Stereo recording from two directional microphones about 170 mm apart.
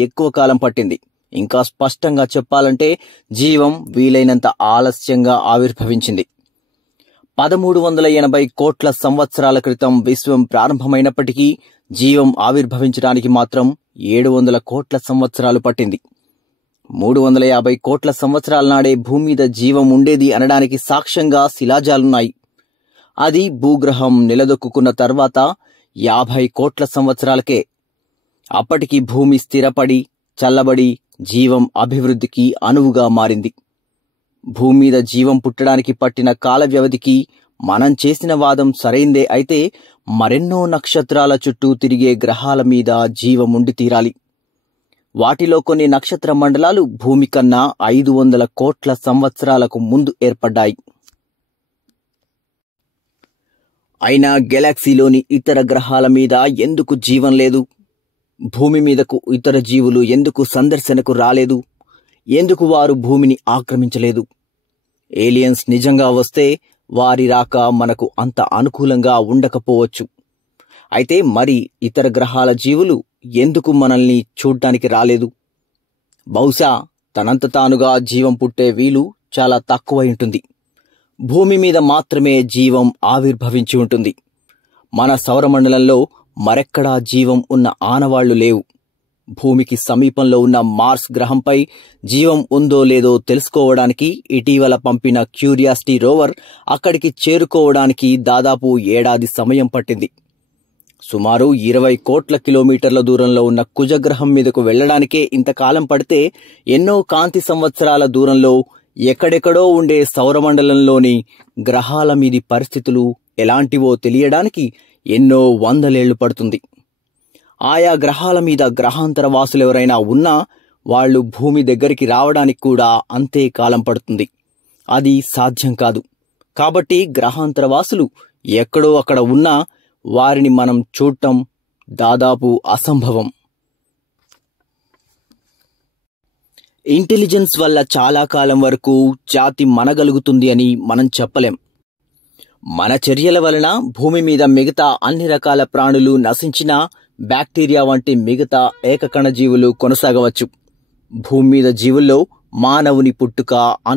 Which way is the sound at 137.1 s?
35° left (ahead or behind).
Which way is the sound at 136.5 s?
40° left (ahead or behind).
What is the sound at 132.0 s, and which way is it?
Speech, 35° left (ahead or behind).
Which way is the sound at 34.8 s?
25° left (ahead or behind).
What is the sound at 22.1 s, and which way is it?
A man's voice, 35° left (ahead or behind).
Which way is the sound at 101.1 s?
40° left (ahead or behind).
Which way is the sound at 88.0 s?
30° left (ahead or behind).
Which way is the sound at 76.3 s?
35° left (ahead or behind).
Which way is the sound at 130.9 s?
35° left (ahead or behind).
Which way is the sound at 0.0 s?
25° left (ahead or behind).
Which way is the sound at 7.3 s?
30° left (ahead or behind).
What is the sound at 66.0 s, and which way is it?
Speech, 35° left (ahead or behind).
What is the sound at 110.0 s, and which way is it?
Speech, 35° left (ahead or behind).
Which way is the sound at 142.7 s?
35° left (ahead or behind).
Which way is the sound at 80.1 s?
40° left (ahead or behind).